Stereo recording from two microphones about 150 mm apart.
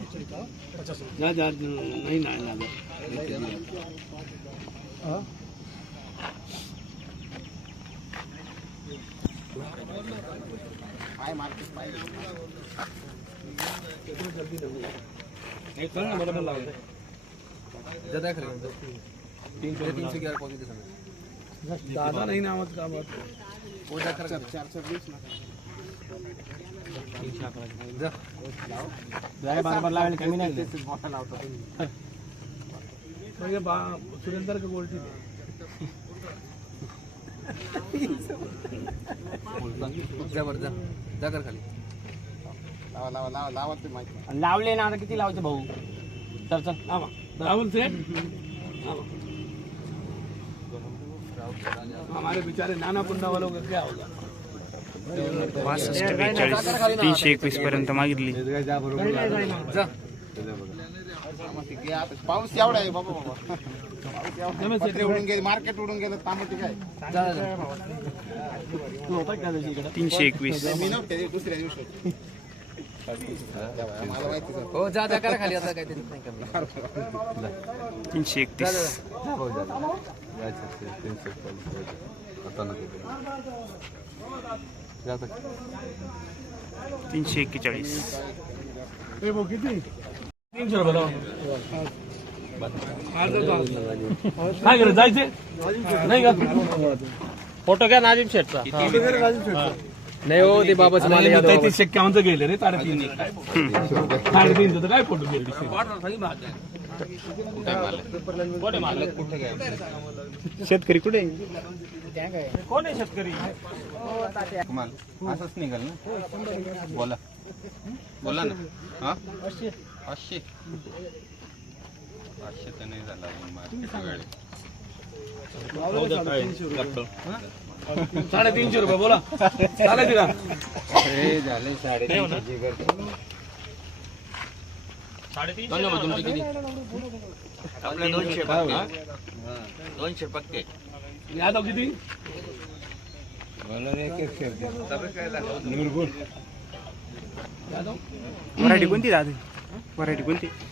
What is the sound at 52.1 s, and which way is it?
Speech, 35° left (ahead or behind).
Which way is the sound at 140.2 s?
15° right (ahead or behind).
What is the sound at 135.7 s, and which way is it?
Speech, 10° left (ahead or behind).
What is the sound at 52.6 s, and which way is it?
Speech, 15° left (ahead or behind).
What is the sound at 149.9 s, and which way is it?
Speech, centre (ahead or behind).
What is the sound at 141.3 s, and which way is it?
A man's voice, 25° left (ahead or behind).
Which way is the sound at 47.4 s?
40° left (ahead or behind).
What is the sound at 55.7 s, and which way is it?
Speech, centre (ahead or behind).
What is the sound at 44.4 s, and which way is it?
Speech, centre (ahead or behind).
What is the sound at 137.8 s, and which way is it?
A man's voice, centre (ahead or behind).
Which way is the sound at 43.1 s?
20° right (ahead or behind).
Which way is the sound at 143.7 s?
75° right (ahead or behind).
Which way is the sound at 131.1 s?
20° right (ahead or behind).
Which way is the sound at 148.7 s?
10° right (ahead or behind).